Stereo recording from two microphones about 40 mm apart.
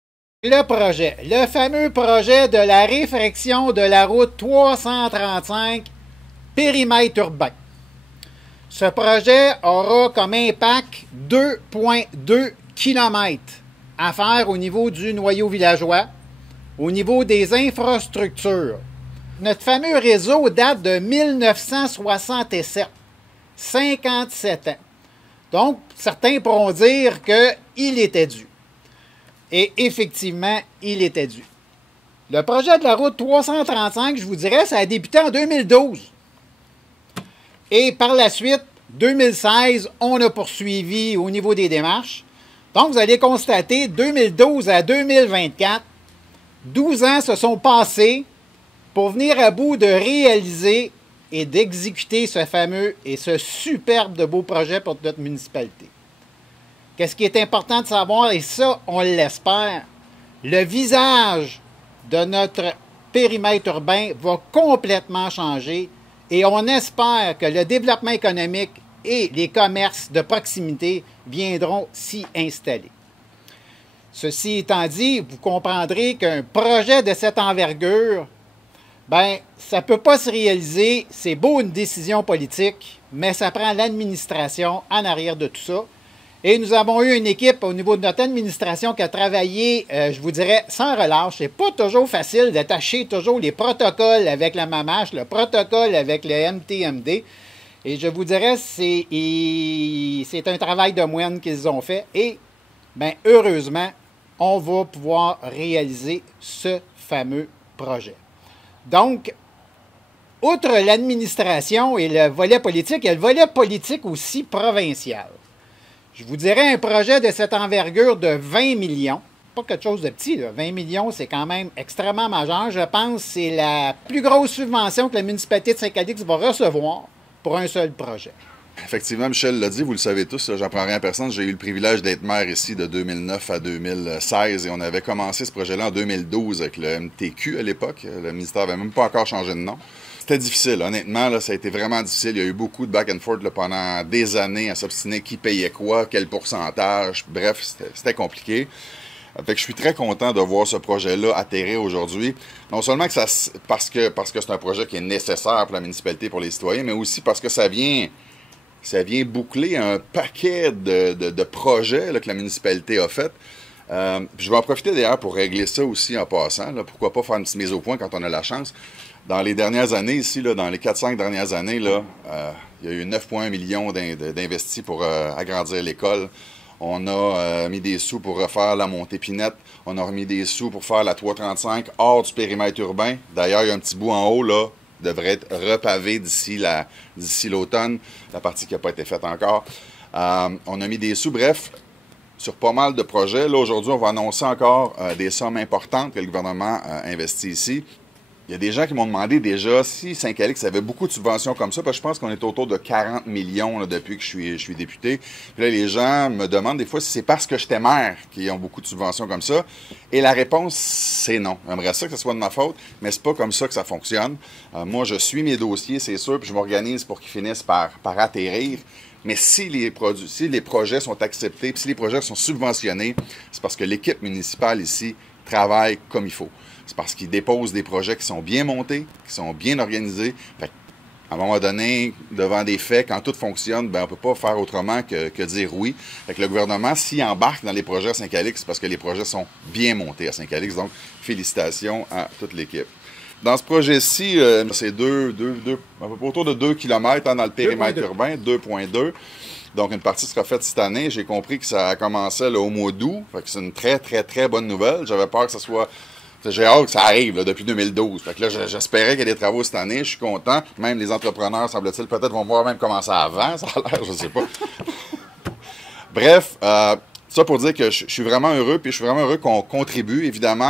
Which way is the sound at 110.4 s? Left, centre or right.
Centre.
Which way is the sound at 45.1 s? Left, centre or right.
Centre.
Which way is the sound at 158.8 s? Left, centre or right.
Centre.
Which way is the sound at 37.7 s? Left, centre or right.
Centre.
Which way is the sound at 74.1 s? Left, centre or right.
Centre.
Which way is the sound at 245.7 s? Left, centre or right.
Centre.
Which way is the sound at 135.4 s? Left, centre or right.
Centre.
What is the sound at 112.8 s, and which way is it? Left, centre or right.
Speech, centre.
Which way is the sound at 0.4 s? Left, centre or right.
Centre.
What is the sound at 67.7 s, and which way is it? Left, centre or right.
A woman's voice, centre.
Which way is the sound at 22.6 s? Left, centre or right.
Centre.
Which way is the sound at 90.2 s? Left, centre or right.
Centre.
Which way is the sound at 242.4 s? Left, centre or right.
Centre.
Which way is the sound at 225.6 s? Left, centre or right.
Centre.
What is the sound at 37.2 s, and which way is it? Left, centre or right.
Tick, centre.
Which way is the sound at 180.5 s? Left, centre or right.
Centre.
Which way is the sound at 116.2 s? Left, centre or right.
Centre.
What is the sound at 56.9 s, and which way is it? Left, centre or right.
Speech, centre.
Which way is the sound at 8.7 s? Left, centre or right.
Centre.